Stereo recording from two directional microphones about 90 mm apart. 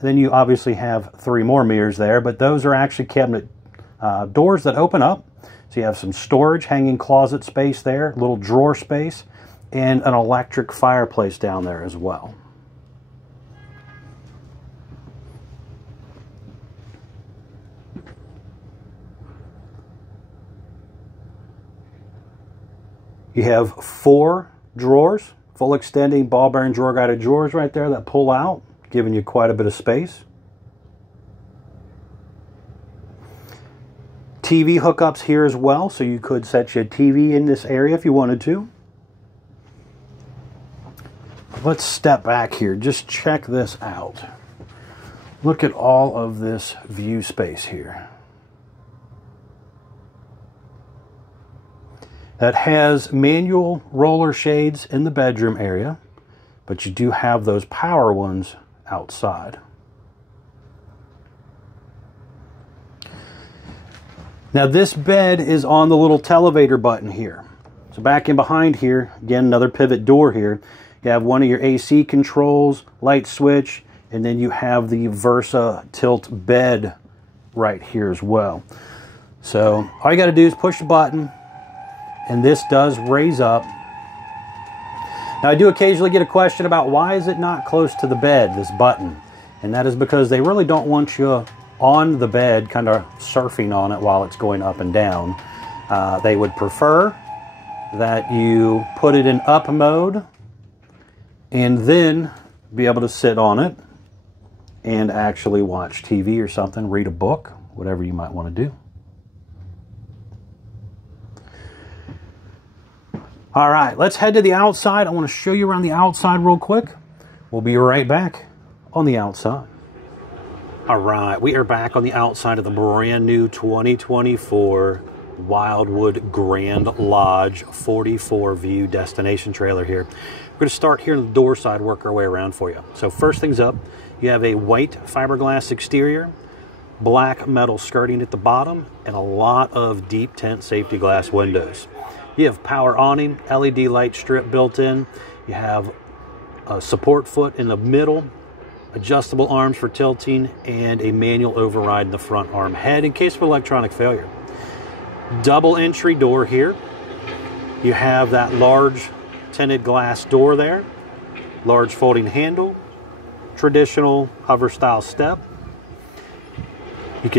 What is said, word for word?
Then you obviously have three more mirrors there, but those are actually cabinet uh, doors that open up. So you have some storage, hanging closet space there, little drawer space, and an electric fireplace down there as well. You have four drawers, full extending ball bearing drawer guided drawers right there that pull out, giving you quite a bit of space. T V hookups here as well, so you could set your T V in this area if you wanted to. Let's step back here, just check this out. Look at all of this view space here. That has manual roller shades in the bedroom area, but you do have those power ones outside. Now this bed is on the little televator button here. So back in behind here, again, another pivot door here. You have one of your A C controls, light switch, and then you have the Versa tilt bed right here as well. So all you got to do is push the button, and this does raise up. Now I do occasionally get a question about why is it not close to the bed, this button? And that is because they really don't want you on the bed kind of surfing on it while it's going up and down. Uh, they would prefer that you put it in up mode and then be able to sit on it and actually watch T V or something, read a book, whatever you might want to do. All right, let's head to the outside. I want to show you around the outside real quick. We'll be right back on the outside. All right, we are back on the outside of the brand new twenty twenty-four Wildwood Grand Lodge forty-four View destination trailer here. We're going to start here on the door side, work our way around for you. So first things up, you have a white fiberglass exterior, black metal skirting at the bottom, and a lot of deep tint safety glass windows. You have power awning, L E D light strip built in. You have a support foot in the middle, adjustable arms for tilting, and a manual override in the front arm head in case of electronic failure. Double entry door here. You have that large tinted glass door there, large folding handle, traditional hover style step. You can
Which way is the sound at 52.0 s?
45° left (ahead or behind).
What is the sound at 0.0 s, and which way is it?
Speech, 40° left (ahead or behind).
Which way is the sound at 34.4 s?
40° left (ahead or behind).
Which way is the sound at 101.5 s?
45° left (ahead or behind).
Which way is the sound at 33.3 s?
40° left (ahead or behind).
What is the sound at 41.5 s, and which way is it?
Speech, 40° left (ahead or behind).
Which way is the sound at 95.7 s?
40° left (ahead or behind).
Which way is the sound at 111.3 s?
40° left (ahead or behind).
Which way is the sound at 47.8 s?
40° left (ahead or behind).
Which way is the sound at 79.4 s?
45° left (ahead or behind).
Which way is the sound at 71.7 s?
40° left (ahead or behind).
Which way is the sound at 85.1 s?
45° left (ahead or behind).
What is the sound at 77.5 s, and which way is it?
Speech, 30° left (ahead or behind).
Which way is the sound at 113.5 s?
45° left (ahead or behind).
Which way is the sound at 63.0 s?
45° left (ahead or behind).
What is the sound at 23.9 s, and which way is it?
Speech, 40° left (ahead or behind).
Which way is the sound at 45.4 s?
45° left (ahead or behind).